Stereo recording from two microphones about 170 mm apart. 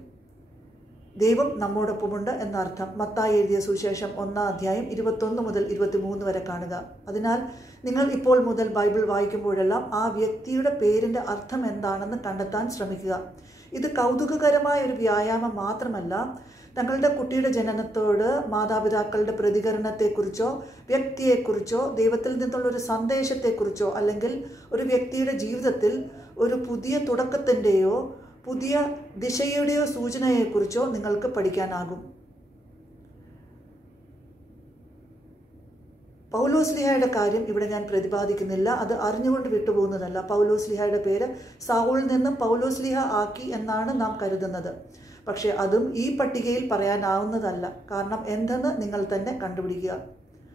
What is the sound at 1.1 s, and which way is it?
A woman's voice, 20° left (ahead or behind).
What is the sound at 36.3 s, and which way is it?
A man's voice, 20° left (ahead or behind).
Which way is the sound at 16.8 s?
20° left (ahead or behind).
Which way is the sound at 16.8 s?
20° left (ahead or behind).